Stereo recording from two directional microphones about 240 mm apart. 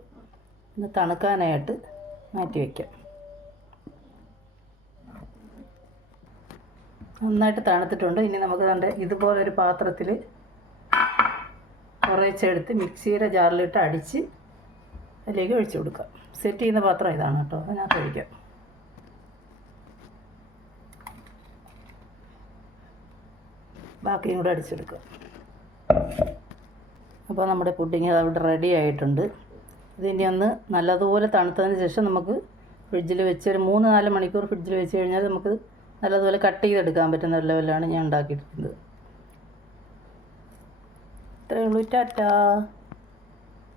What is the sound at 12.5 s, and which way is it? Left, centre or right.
A woman's voice, right.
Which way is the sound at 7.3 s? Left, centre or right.
Right.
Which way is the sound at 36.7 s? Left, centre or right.
Right.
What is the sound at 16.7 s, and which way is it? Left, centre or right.
A woman's voice, right.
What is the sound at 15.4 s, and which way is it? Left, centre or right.
Speech, right.